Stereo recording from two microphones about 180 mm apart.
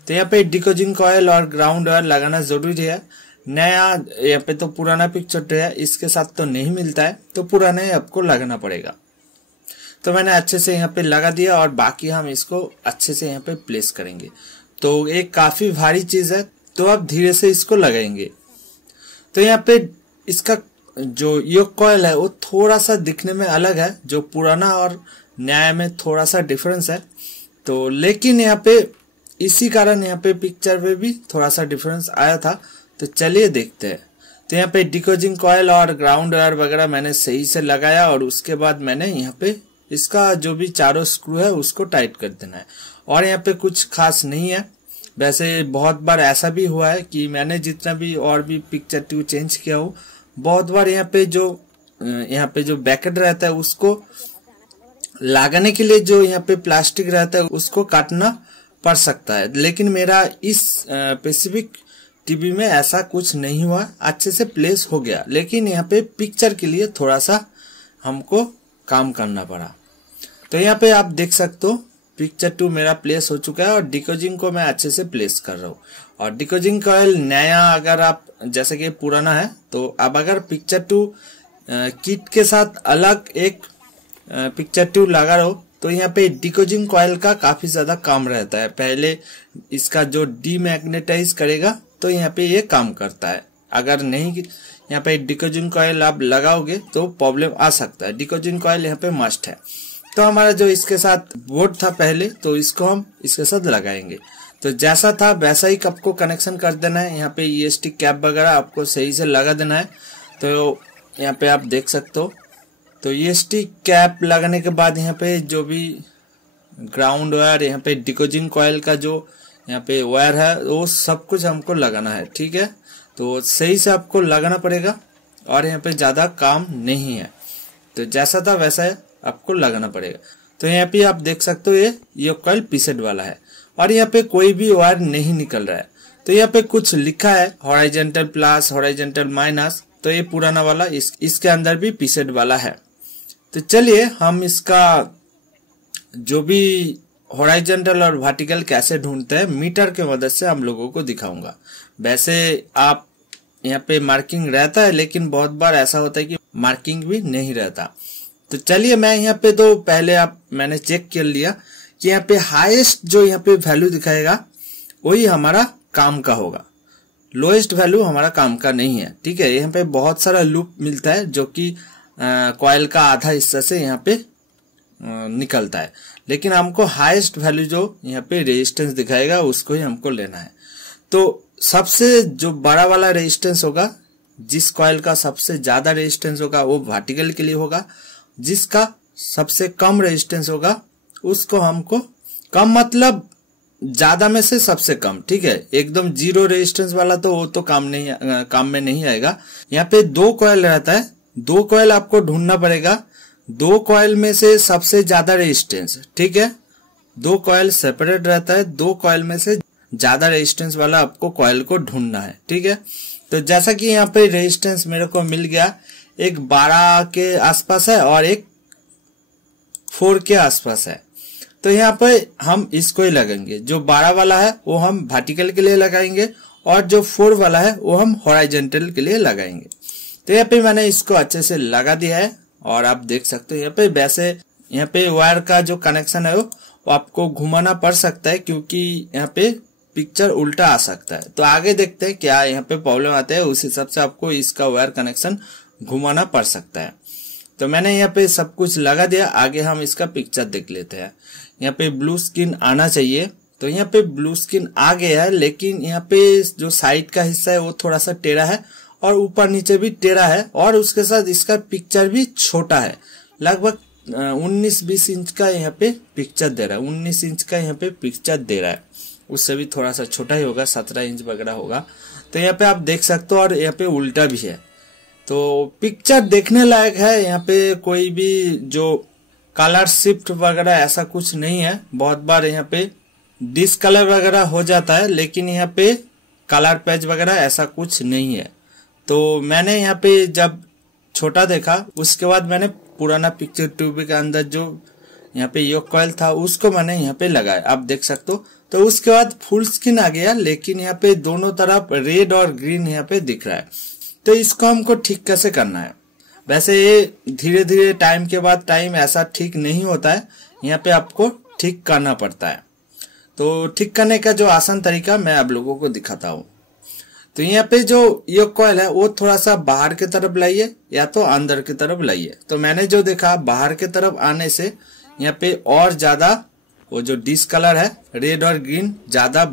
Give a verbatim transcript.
तो यहाँ पे डिकोजिंग कॉइल और ग्राउंड वायर लगाना जरूरी है। नया यहाँ पे तो पुराना पिक्चर जो है इसके साथ तो नहीं मिलता है, तो पुराना ही आपको लगाना पड़ेगा। तो मैंने अच्छे से यहाँ पे लगा दिया और बाकी हम इसको अच्छे से यहाँ पे प्लेस करेंगे। तो एक काफी भारी चीज है, तो आप धीरे से इसको लगाएंगे। तो यहाँ पे इसका जो योक कॉइल है वो थोड़ा सा दिखने में अलग है, जो पुराना और नया में थोड़ा सा डिफरेंस है। तो लेकिन यहाँ पे इसी कारण यहाँ पे पिक्चर पे भी थोड़ा सा डिफरेंस आया था। तो चलिए देखते हैं। तो यहाँ पे डिकोजिंग कॉइल और ग्राउंड वायर वगैरह मैंने सही से लगाया और उसके बाद मैंने यहाँ पे इसका जो भी चारों स्क्रू है उसको टाइट कर देना है। और यहाँ पे कुछ खास नहीं है। वैसे बहुत बार ऐसा भी हुआ है कि मैंने जितना भी और भी पिक्चर ट्यूब चेंज किया हो, बहुत बार यहाँ पे जो यहाँ पे जो बैकेट रहता है उसको लगाने के लिए जो यहाँ पे प्लास्टिक रहता है उसको काटना पड़ सकता है। लेकिन मेरा इस स्पेसिफिक टीवी में ऐसा कुछ नहीं हुआ, अच्छे से प्लेस हो गया। लेकिन यहाँ पे पिक्चर के लिए थोड़ा सा हमको काम करना पड़ा। तो यहाँ पे आप देख सकते हो पिक्चर टू मेरा प्लेस हो चुका है और डिकोजिंग को मैं अच्छे से प्लेस कर रहा हूँ। और डिकोजिंग कॉइल नया अगर आप जैसे कि पुराना है, तो अब अगर पिक्चर टू किट के साथ अलग एक पिक्चर टू लगा रहा हो तो यहाँ पे डिकोजिंग कॉइल का काफी ज्यादा काम रहता है। पहले इसका जो डीमैग्नेटाइज करेगा तो यहाँ पे ये काम करता है। अगर नहीं यहाँ पे डिकोजिंग कॉइल आप लगाओगे तो प्रॉब्लम आ सकता है। डिकोजिंग कॉइल यहाँ पे मस्ट है। तो हमारा जो इसके साथ बोर्ड था पहले, तो इसको हम इसके साथ लगाएंगे। तो जैसा था वैसा ही कप को कनेक्शन कर देना है। यहाँ पे ई एस टी कैप वगैरह आपको सही से लगा देना है। तो यहाँ पे आप देख सकते हो। तो ई एस टी कैप लगाने के बाद यहाँ पे जो भी ग्राउंड वायर, यहाँ पे डिकोजिंग कॉइल का जो यहाँ पे वायर है वो सब कुछ हमको लगाना है, ठीक है। तो सही से आपको लगाना पड़ेगा और यहाँ पे ज्यादा काम नहीं है। तो जैसा था वैसा है आपको लगाना पड़ेगा। तो यहाँ पे आप देख सकते हो ये ये कॉइल पीसेड वाला है और यहाँ पे कोई भी वायर नहीं निकल रहा है। तो यहाँ पे कुछ लिखा है हॉरिजॉन्टल प्लस, हॉरिजॉन्टल माइनस। तो ये पुराना वाला इस, इसके अंदर भी पीसेड वाला है। तो चलिए हम इसका जो भी हॉरिजॉन्टल और वर्टिकल कैसे ढूंढते हैं मीटर के मदद से हम लोगों को दिखाऊंगा। वैसे आप यहाँ पे मार्किंग रहता है, लेकिन बहुत बार ऐसा होता है कि मार्किंग भी नहीं रहता। तो चलिए मैं यहाँ पे तो पहले आप मैंने चेक कर लिया कि यहाँ पे हाईएस्ट जो यहाँ पे वैल्यू दिखाएगा वही हमारा काम का होगा, लोएस्ट वैल्यू हमारा काम का नहीं है, ठीक है। यहाँ पे बहुत सारा लूप मिलता है जो कि कॉइल का आधा हिस्सा से यहाँ पे निकलता है, लेकिन हमको हाईएस्ट वैल्यू जो यहाँ पे रेजिस्टेंस दिखाएगा उसको ही हमको लेना है। तो सबसे जो बड़ा वाला रेजिस्टेंस होगा, जिस कॉइल का सबसे ज्यादा रेजिस्टेंस होगा वो वर्टिकल के लिए होगा, जिसका सबसे कम रेजिस्टेंस होगा उसको हमको, कम मतलब ज्यादा में से सबसे कम, ठीक है। एकदम जीरो रेजिस्टेंस वाला तो वो तो काम नहीं आ, काम में नहीं आएगा। यहाँ पे दो कॉइल रहता है, दो कॉइल आपको ढूंढना पड़ेगा, दो कॉइल में से सबसे ज्यादा रेजिस्टेंस, ठीक है। दो कॉइल सेपरेट रहता है, दो कॉइल में से ज्यादा रेजिस्टेंस वाला आपको कॉइल को ढूंढना है, ठीक है। तो जैसा कि यहाँ पे रेजिस्टेंस मेरे को मिल गया, एक बारह के आसपास है और एक फोर के आसपास है। तो यहाँ पे हम इसको ही लगाएंगे, जो बारह वाला है वो हम वर्टिकल के लिए लगाएंगे और जो फोर वाला है वो हम हॉरिजॉन्टल के लिए लगाएंगे। तो यहाँ पे मैंने इसको अच्छे से लगा दिया है और आप देख सकते हो यहाँ पे, वैसे यहाँ पे वायर का जो कनेक्शन है वो, वो आपको घुमाना पड़ सकता है क्योंकि यहाँ पे पिक्चर उल्टा आ सकता है। तो आगे देखते हैं क्या यहाँ पे प्रॉब्लम आता है, उस हिसाब से आपको इसका वायर कनेक्शन घुमाना पड़ सकता है। तो मैंने यहाँ पे सब कुछ लगा दिया, आगे हम इसका पिक्चर देख लेते हैं। यहाँ पे ब्लू स्किन आना चाहिए, तो यहाँ पे ब्लू स्किन आ गया है, लेकिन यहाँ पे जो साइड का हिस्सा है वो थोड़ा सा टेढ़ा है और ऊपर नीचे भी टेढ़ा है और उसके साथ इसका पिक्चर भी छोटा है, लगभग उन्नीस बीस इंच का यहाँ पे पिक्चर दे रहा है, उन्नीस इंच का यहाँ पे पिक्चर दे रहा है, उससे भी थोड़ा सा छोटा ही होगा, सत्रह इंच वगैरह होगा। तो यहाँ पे आप देख सकते हो और यहाँ पे उल्टा भी है, तो पिक्चर देखने लायक है। यहाँ पे कोई भी जो कलर शिफ्ट वगैरह ऐसा कुछ नहीं है, बहुत बार यहाँ पे डिसकलर वगैरह हो जाता है, लेकिन यहाँ पे कलर पैच वगैरह ऐसा कुछ नहीं है। तो मैंने यहाँ पे जब छोटा देखा, उसके बाद मैंने पुराना पिक्चर ट्यूब के अंदर जो यहाँ पे योक कॉइल था उसको मैंने यहाँ पे लगाया, आप देख सकते हो। तो उसके बाद फुल स्क्रीन आ गया, लेकिन यहाँ पे दोनों तरफ रेड और ग्रीन यहाँ पे दिख रहा है। तो इसको हमको ठीक कैसे करना है, वैसे ये धीरे धीरे टाइम के बाद टाइम ऐसा ठीक नहीं होता है, यहाँ पे आपको ठीक करना पड़ता है। तो ठीक करने का जो आसान तरीका मैं आप लोगों को दिखाता हूँ। तो यहाँ पे जो योक कॉइल है वो थोड़ा सा बाहर की तरफ लाइए या तो अंदर की तरफ लाइए। तो मैंने जो देखा, बाहर की तरफ आने से यहाँ पे और ज्यादा वो जो डिस्कलर है रेड और ग्रीन ज्यादा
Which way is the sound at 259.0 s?
45° left (ahead or behind).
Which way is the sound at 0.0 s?
50° left (ahead or behind).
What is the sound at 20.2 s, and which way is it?
Speech, 50° left (ahead or behind).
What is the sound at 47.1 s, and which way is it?
Speech, 50° left (ahead or behind).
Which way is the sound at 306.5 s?
55° left (ahead or behind).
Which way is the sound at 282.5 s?
50° left (ahead or behind).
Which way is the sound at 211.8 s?
50° left (ahead or behind).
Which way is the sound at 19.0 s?
50° left (ahead or behind).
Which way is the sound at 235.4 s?
45° left (ahead or behind).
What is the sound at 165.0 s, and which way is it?
Speech, 50° left (ahead or behind).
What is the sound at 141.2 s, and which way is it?
A man's voice, 50° left (ahead or behind).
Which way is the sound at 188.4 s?
55° left (ahead or behind).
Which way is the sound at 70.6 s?
50° left (ahead or behind).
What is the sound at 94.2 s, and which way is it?
Speech, 50° left (ahead or behind).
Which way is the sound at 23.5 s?
50° left (ahead or behind).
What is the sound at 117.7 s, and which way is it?
Speech, 50° left (ahead or behind).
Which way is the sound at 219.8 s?
45° left (ahead or behind).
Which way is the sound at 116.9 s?
45° left (ahead or behind).